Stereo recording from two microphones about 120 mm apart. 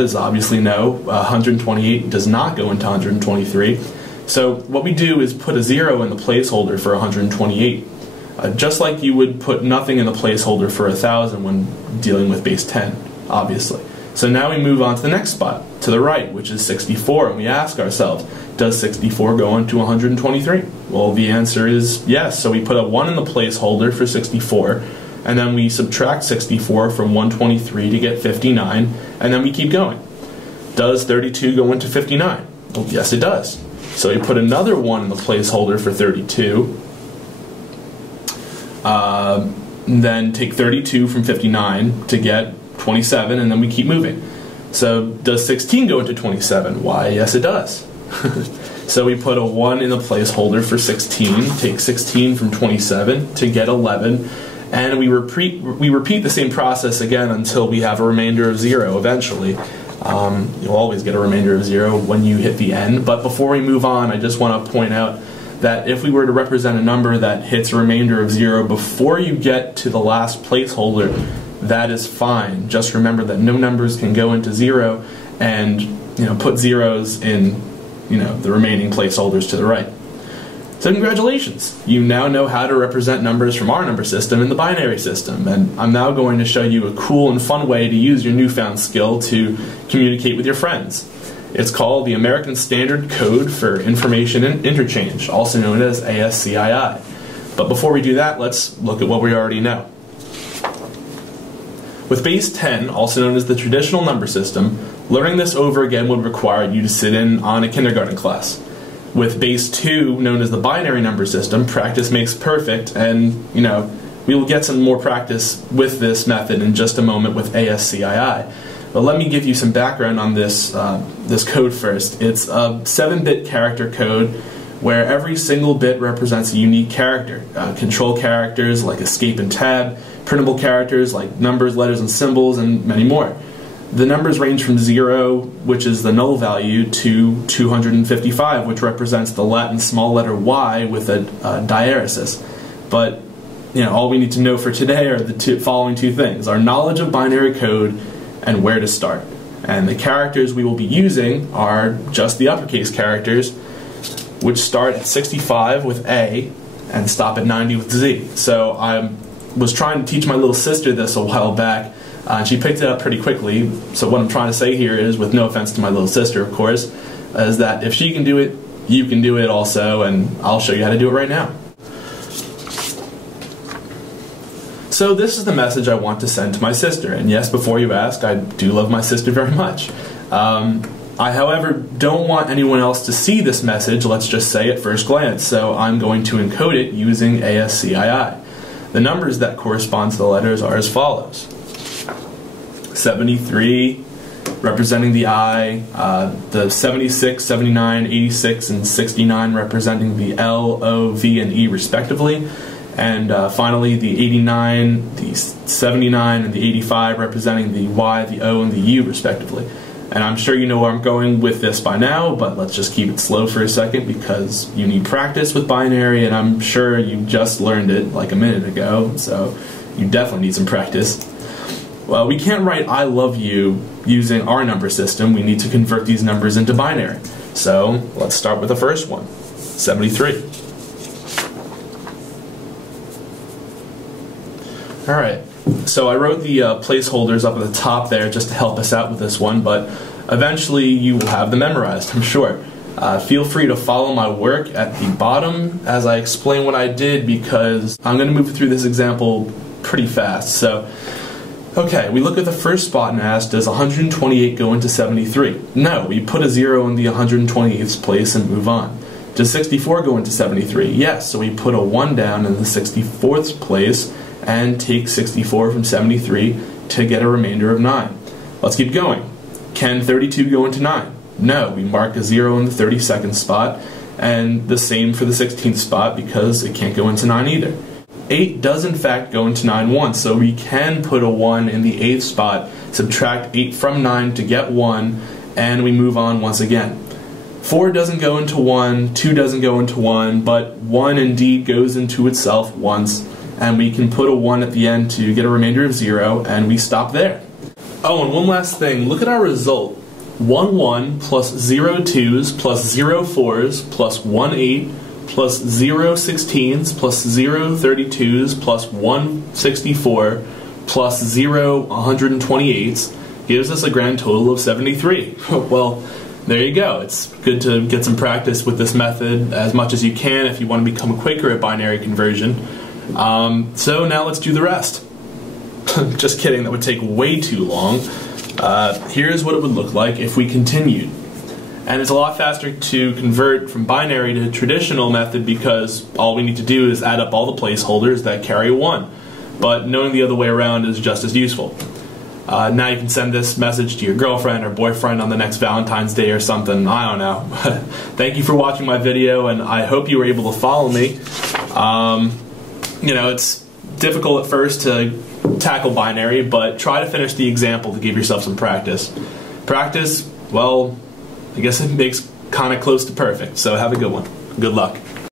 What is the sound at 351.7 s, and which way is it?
Speech, 15° left (ahead or behind).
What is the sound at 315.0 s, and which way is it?
Speech, 30° left (ahead or behind).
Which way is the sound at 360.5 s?
15° left (ahead or behind).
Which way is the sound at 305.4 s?
20° left (ahead or behind).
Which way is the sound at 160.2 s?
25° left (ahead or behind).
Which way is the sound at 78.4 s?
20° left (ahead or behind).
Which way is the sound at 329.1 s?
15° left (ahead or behind).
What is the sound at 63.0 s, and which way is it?
Speech, 25° left (ahead or behind).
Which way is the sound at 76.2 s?
20° left (ahead or behind).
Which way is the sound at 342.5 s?
15° left (ahead or behind).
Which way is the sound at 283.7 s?
20° left (ahead or behind).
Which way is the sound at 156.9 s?
25° left (ahead or behind).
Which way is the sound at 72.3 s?
15° left (ahead or behind).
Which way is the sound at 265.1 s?
20° left (ahead or behind).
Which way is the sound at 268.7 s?
20° left (ahead or behind).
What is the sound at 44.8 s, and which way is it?
Speech, 15° left (ahead or behind).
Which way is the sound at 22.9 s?
15° left (ahead or behind).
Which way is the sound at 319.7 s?
20° left (ahead or behind).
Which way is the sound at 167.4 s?
20° left (ahead or behind).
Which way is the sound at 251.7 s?
20° left (ahead or behind).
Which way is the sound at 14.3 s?
20° left (ahead or behind).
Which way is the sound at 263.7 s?
20° left (ahead or behind).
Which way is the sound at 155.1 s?
20° left (ahead or behind).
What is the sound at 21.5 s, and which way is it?
Speech, 15° left (ahead or behind).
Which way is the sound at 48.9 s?
20° left (ahead or behind).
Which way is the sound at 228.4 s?
25° left (ahead or behind).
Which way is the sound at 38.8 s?
20° left (ahead or behind).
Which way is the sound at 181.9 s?
25° left (ahead or behind).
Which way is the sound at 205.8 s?
20° left (ahead or behind).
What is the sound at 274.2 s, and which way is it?
Speech, 20° left (ahead or behind).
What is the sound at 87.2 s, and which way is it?
Speech, 20° left (ahead or behind).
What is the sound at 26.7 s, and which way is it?
Speech, 20° left (ahead or behind).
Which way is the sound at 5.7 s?
15° left (ahead or behind).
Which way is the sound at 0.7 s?
25° left (ahead or behind).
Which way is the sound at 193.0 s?
25° left (ahead or behind).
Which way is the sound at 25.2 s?
15° left (ahead or behind).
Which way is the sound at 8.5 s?
20° left (ahead or behind).